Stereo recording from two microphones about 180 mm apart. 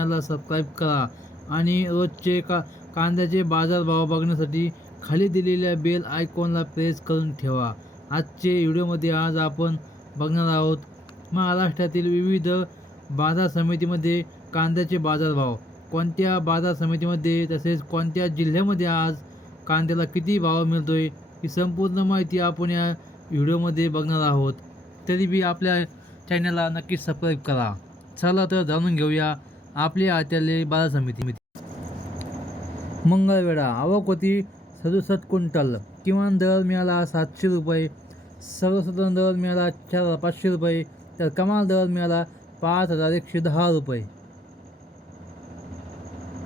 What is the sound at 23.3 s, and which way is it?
A man's voice, 15° left (ahead or behind).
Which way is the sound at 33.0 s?
10° left (ahead or behind).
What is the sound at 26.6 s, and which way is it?
A man's voice, 10° left (ahead or behind).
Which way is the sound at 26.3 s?
Centre (ahead or behind).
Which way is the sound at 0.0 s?
15° left (ahead or behind).